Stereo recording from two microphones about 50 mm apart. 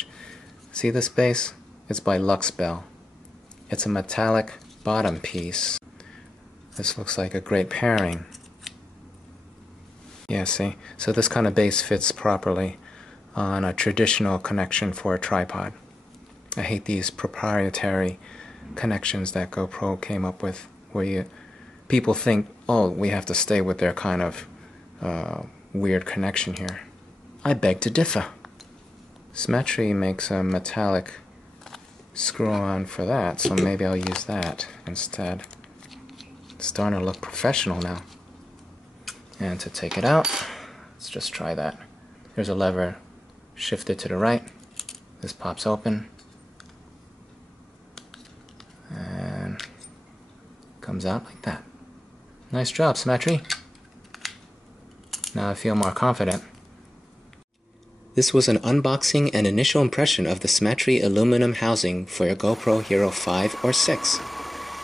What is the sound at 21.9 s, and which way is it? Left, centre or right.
Speech, centre.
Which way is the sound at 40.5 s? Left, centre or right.
Centre.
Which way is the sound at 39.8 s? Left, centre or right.
Centre.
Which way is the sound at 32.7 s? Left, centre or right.
Centre.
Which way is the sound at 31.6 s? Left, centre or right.
Centre.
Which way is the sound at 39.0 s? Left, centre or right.
Centre.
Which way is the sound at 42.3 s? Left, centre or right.
Centre.